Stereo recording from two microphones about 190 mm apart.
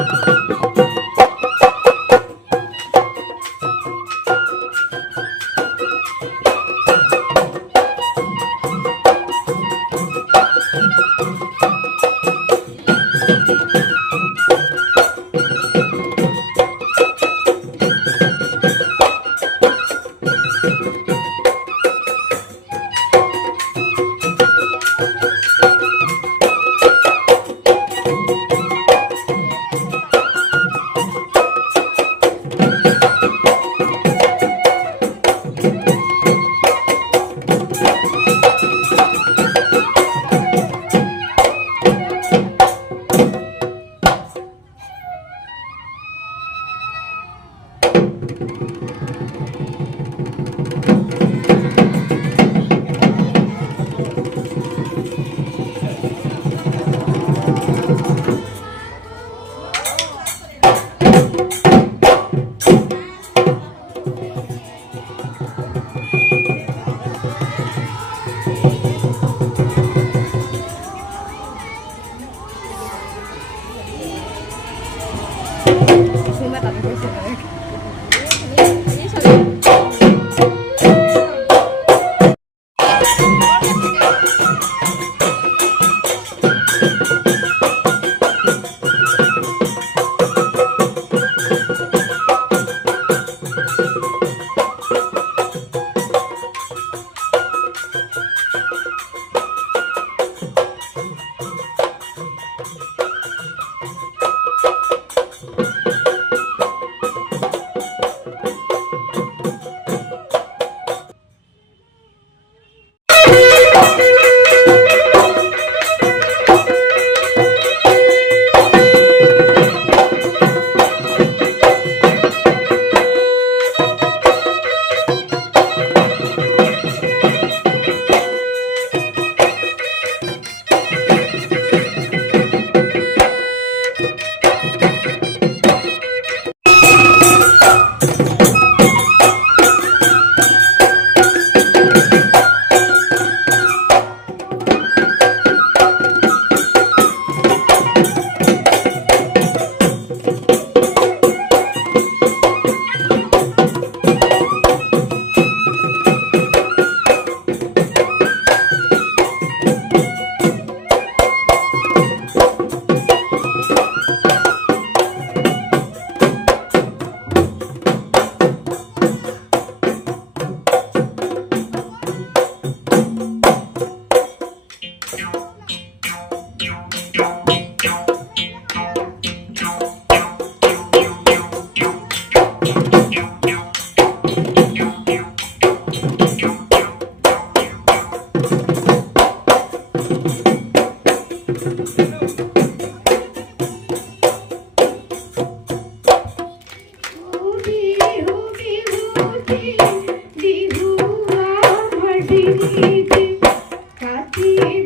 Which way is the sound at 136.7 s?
45° right (ahead or behind).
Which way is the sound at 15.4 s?
60° right (ahead or behind).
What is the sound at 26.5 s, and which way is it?
Music, 55° right (ahead or behind).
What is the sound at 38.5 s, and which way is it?
Music, 35° right (ahead or behind).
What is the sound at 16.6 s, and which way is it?
Music, 30° right (ahead or behind).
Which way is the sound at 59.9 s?
50° right (ahead or behind).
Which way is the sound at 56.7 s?
40° right (ahead or behind).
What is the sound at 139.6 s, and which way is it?
Music, 35° right (ahead or behind).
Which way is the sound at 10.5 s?
45° right (ahead or behind).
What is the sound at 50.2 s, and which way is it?
Music, 55° right (ahead or behind).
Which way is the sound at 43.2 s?
25° right (ahead or behind).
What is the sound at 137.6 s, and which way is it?
Music, 60° right (ahead or behind).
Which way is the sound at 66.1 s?
40° right (ahead or behind).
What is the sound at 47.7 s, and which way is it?
Music, 50° right (ahead or behind).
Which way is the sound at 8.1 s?
25° right (ahead or behind).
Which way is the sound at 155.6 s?
55° right (ahead or behind).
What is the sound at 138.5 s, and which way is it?
Music, 45° right (ahead or behind).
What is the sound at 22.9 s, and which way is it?
Music, 60° right (ahead or behind).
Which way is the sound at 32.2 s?
50° right (ahead or behind).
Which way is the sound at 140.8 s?
50° right (ahead or behind).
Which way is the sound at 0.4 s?
5° right (ahead or behind).